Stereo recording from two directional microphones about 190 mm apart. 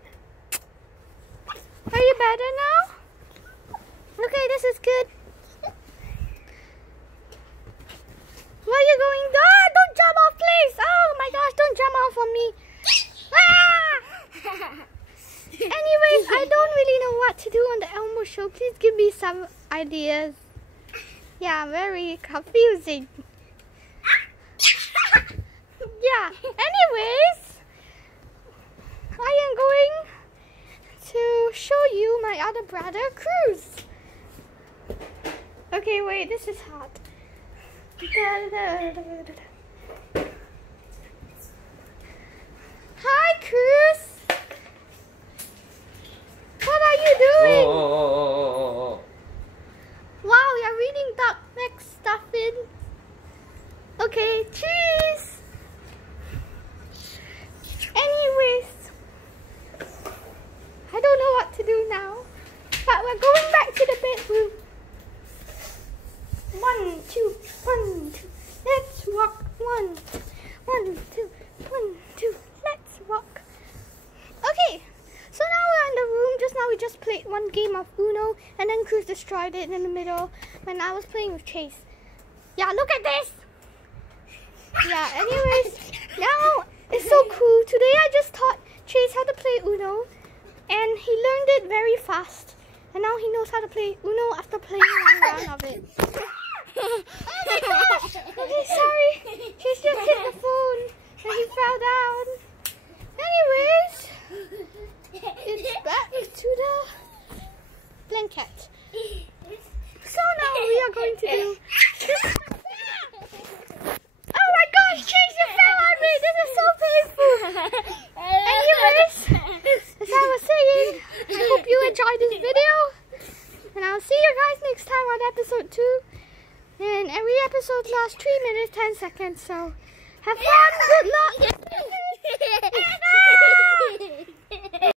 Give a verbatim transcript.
Are you better now? Okay, this is good. Where are you going? Ah, don't jump off, please. Oh my gosh, don't jump off on me. Ah! Anyways, I don't really know what to do on the Elmo show. Please give me some ideas. Yeah, very confusing. Yeah, anyways, I am going to show you my other brother, Cruz. Okay, wait, this is hot. Da, da, da, da, da. Hi, Cruz. What are you doing? Oh, oh, oh, oh, oh, oh. Wow, you're reading Doc Max stuff in. Okay, cheese. Anyways, I don't know what to do now, but we're going back to the bedroom. One, two, one, two, let's walk. One, one, two, one, two, let's walk. Okay, so now we're in the room. Just now we just played one game of Uno, and then Cruz destroyed it in the middle when I was playing with Chase. Yeah, look at this. Yeah, anyways, now it's so cool. Today I just taught Chase how to play Uno, and he learned it very fast. And now he knows how to play Uno after playing one round of it. Oh my gosh! Okay, sorry. Chase just hit the phone and he fell down. Anyways, it's back to the blanket. So now we are going to do this. Oh my gosh, Chase, you fell on me! This is so painful! Anyways, as I was saying, I hope you enjoyed this video. And I'll see you guys next time on episode two. And every episode lasts three minutes, ten seconds. So, have fun, good luck!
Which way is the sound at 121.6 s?
5° right (ahead or behind).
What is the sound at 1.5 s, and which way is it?
Dog, 10° left (ahead or behind).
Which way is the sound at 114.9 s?
30° left (ahead or behind).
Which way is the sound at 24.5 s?
30° left (ahead or behind).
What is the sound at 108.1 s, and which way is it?
Speech, 20° right (ahead or behind).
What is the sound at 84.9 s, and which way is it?
Speech, centre (ahead or behind).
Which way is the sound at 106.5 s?
25° right (ahead or behind).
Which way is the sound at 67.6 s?
10° right (ahead or behind).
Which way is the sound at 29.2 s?
5° right (ahead or behind).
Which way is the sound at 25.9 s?
5° right (ahead or behind).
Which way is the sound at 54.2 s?
10° right (ahead or behind).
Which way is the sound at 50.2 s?
Centre (ahead or behind).